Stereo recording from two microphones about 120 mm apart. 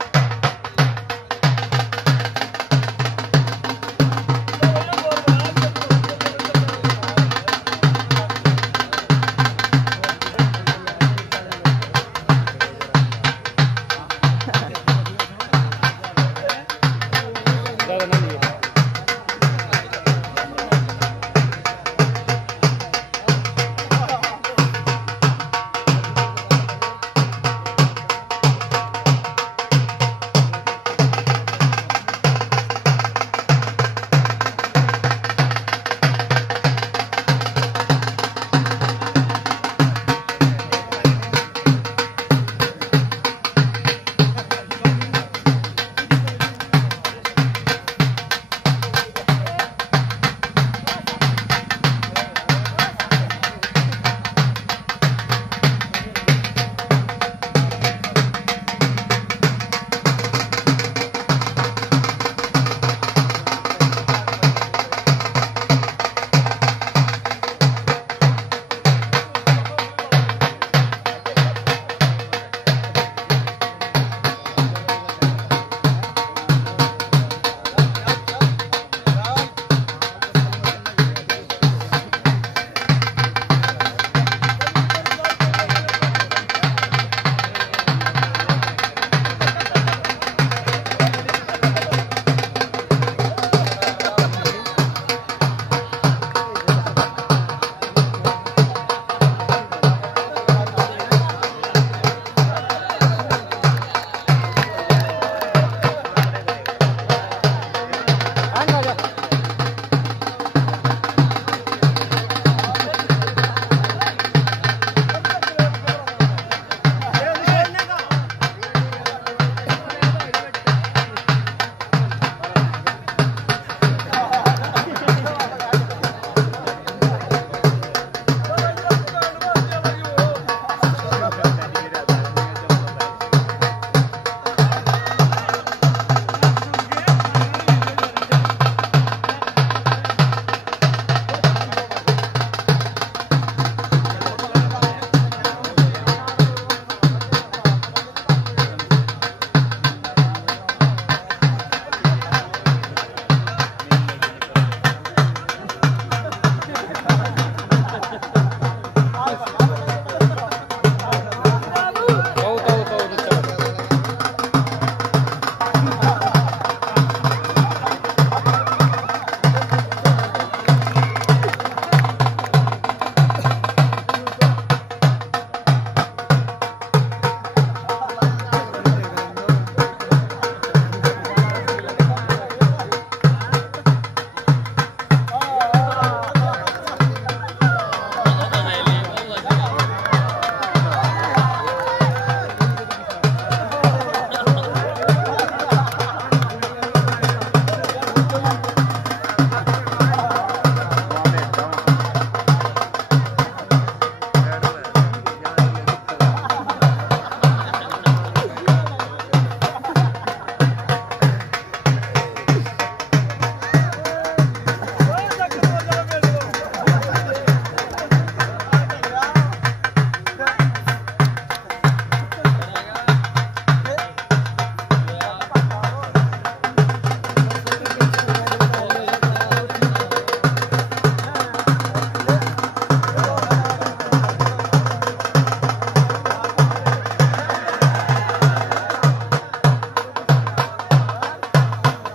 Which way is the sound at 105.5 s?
5° left (ahead or behind).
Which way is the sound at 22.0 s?
30° left (ahead or behind).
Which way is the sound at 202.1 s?
90° left.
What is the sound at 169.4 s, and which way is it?
Music, 25° left (ahead or behind).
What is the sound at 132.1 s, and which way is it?
Music, 35° left (ahead or behind).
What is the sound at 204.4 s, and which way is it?
Music, 90° left.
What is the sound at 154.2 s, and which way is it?
Music, 10° right (ahead or behind).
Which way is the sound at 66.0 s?
25° left (ahead or behind).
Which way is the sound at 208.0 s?
Centre (ahead or behind).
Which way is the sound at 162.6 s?
20° left (ahead or behind).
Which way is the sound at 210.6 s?
15° right (ahead or behind).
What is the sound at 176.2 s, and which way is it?
Music, 15° right (ahead or behind).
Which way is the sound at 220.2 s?
15° right (ahead or behind).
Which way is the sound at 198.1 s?
90° left.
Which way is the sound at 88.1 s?
10° left (ahead or behind).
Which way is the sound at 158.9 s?
10° left (ahead or behind).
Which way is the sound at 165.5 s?
90° left.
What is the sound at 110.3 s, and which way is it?
Music, 20° right (ahead or behind).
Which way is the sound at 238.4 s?
25° left (ahead or behind).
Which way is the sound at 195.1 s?
65° left (ahead or behind).